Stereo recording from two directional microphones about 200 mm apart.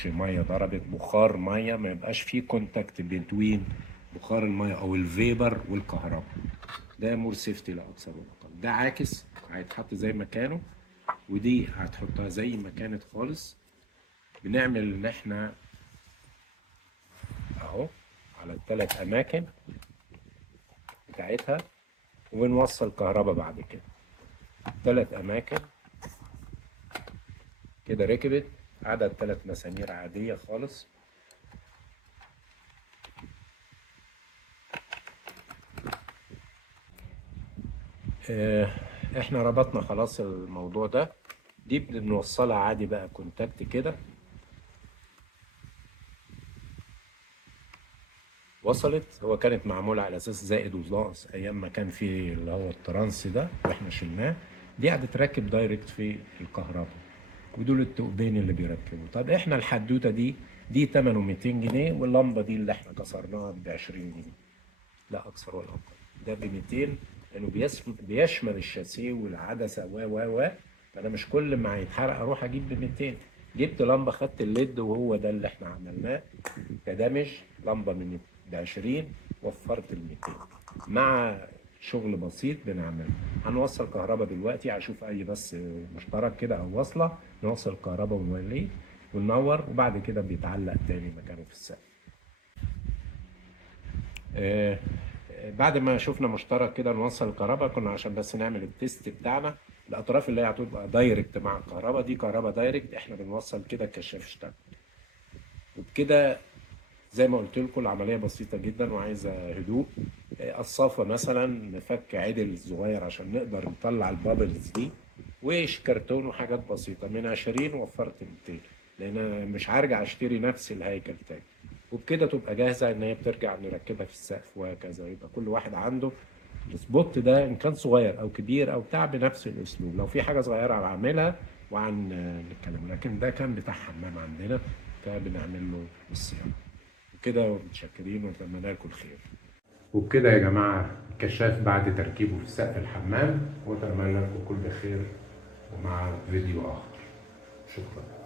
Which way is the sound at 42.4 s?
35° right (ahead or behind).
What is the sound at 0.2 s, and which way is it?
Speech, 35° right (ahead or behind).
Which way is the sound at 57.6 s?
50° right (ahead or behind).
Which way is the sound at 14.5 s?
50° right (ahead or behind).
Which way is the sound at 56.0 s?
55° right (ahead or behind).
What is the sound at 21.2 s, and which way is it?
Speech, 45° right (ahead or behind).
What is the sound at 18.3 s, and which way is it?
Speech, 35° right (ahead or behind).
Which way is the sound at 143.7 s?
25° right (ahead or behind).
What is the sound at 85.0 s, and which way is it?
Speech, 45° right (ahead or behind).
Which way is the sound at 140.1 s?
10° right (ahead or behind).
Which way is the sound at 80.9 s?
40° right (ahead or behind).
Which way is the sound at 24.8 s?
35° right (ahead or behind).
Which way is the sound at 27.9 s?
50° right (ahead or behind).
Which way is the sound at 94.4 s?
35° right (ahead or behind).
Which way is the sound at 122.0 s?
35° right (ahead or behind).